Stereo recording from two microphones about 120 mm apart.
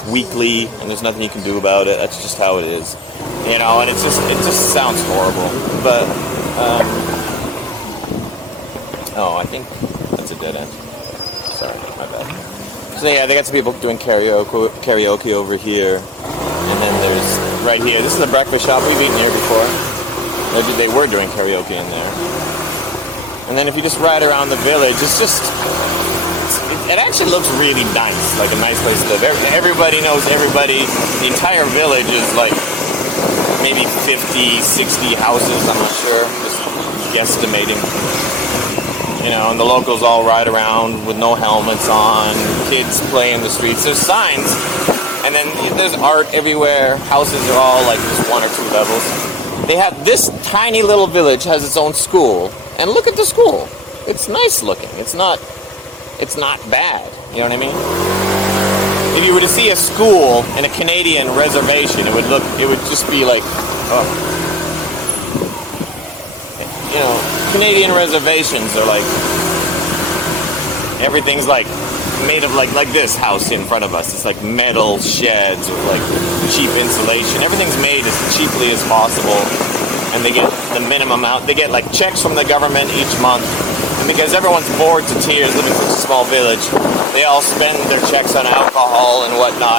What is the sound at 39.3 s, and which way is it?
Speech, 55° left (ahead or behind).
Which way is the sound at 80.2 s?
55° left (ahead or behind).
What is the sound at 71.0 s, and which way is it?
Speech, 55° left (ahead or behind).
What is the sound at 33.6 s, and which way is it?
Speech, 55° left (ahead or behind).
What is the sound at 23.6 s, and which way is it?
Speech, 50° left (ahead or behind).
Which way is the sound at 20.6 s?
50° left (ahead or behind).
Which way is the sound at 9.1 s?
55° left (ahead or behind).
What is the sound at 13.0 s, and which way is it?
Speech, 50° left (ahead or behind).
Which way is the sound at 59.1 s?
55° left (ahead or behind).